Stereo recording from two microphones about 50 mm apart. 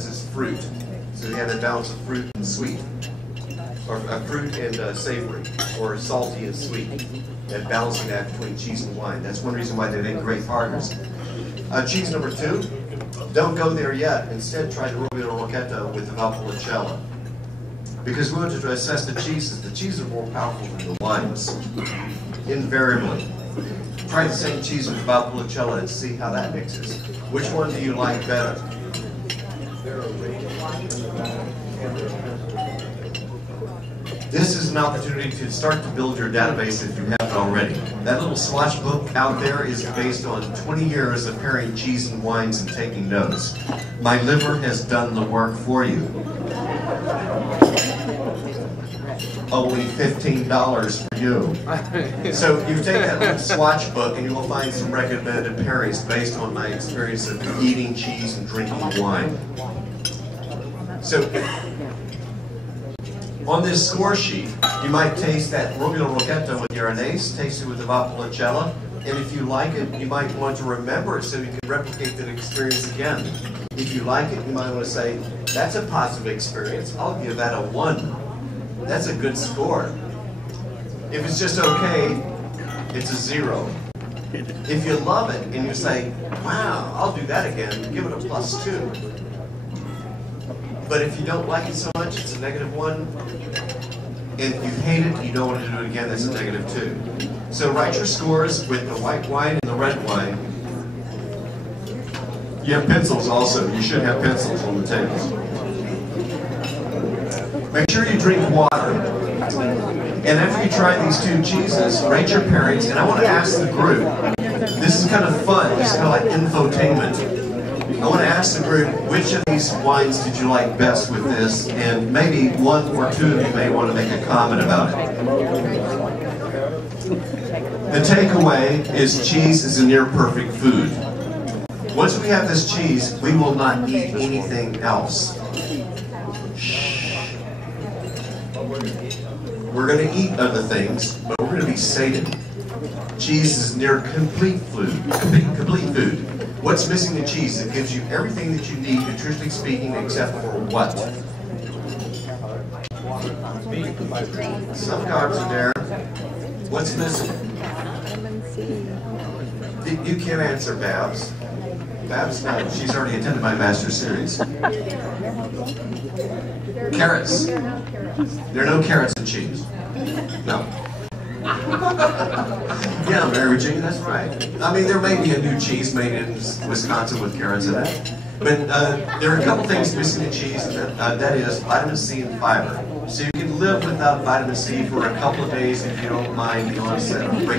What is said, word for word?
is fruit. So you have that balance of fruit and sweet, or uh, fruit and uh, savory, or salty and sweet. That balancing that between cheese and wine. That's one reason why they make great partners. Uh, cheese number two, don't go there yet. Instead, try the Roviolo Rocchetta with the Valpolicella. Because we want to assess the cheeses. The cheeses are more powerful than the wines, invariably. Try the same cheese with the Valpolicella and see how that mixes. Which one do you like better? This is an opportunity to start to build your database if you haven't already. That little swatch book out there is based on twenty years of pairing cheese and wines and taking notes. My liver has done the work for you. Only fifteen dollars for you. So you take that little swatch book and you will find some recommended pairings based on my experience of eating cheese and drinking wine. So on this score sheet, you might taste that Roviolo Rocchetta with your anise, taste it with the Valpolicella, and if you like it, you might want to remember it so you can replicate that experience again. If you like it, you might want to say, that's a positive experience, I'll give that a one. That's a good score. If it's just okay, it's a zero. If you love it and you say, wow, I'll do that again, give it a plus two. But if you don't like it so much, it's a negative one. If you hate it, you don't want to do it again, that's a negative two. So write your scores with the white wine and the red wine. You have pencils also. You should have pencils on the tables. Make sure you drink water. And after you try these two cheeses, rate your pairings. And I want to ask the group, this is kind of fun, it's kind of like infotainment. I want to ask the group, which of these wines did you like best with this? And maybe one or two of you may want to make a comment about it. The takeaway is cheese is a near perfect food. Once we have this cheese, we will not eat anything else. Shh. We're going to eat other things, but we're going to be sated. Cheese is near complete food. Complete, complete food. What's missing in cheese? It gives you everything that you need, nutritionally speaking, except for what? Some carbs are there. What's missing? You can't answer, Babs. Babs, no, she's already attended my master's series. Carrots. There are no carrots in cheese. No. Yeah, Mary Jean, that's right. I mean, there may be a new cheese made in Wisconsin with carrots in it. But uh, there are a couple things missing in cheese, and that, uh, that is vitamin C and fiber. So you can live without vitamin C for a couple of days if you don't mind the onset of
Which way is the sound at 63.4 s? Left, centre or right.
Centre.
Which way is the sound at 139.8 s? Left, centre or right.
Centre.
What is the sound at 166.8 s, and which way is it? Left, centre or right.
Speech, centre.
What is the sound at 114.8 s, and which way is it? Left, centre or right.
A man's voice, centre.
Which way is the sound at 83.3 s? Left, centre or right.
Centre.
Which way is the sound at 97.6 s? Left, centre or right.
Centre.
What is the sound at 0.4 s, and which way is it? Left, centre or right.
A man's voice, centre.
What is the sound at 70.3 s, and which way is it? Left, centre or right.
A man's voice, centre.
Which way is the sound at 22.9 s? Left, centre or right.
Centre.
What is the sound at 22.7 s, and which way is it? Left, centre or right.
A man's voice, centre.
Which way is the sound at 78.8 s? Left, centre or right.
Centre.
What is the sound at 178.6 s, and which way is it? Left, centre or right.
Speech, centre.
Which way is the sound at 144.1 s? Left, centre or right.
Centre.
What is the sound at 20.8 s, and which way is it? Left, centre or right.
A man's voice, centre.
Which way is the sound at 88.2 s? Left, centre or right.
Centre.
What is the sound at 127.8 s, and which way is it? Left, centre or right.
A man's voice, centre.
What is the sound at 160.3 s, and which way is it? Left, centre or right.
A man's voice, centre.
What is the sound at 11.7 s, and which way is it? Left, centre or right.
A man's voice, centre.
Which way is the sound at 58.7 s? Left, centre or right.
Centre.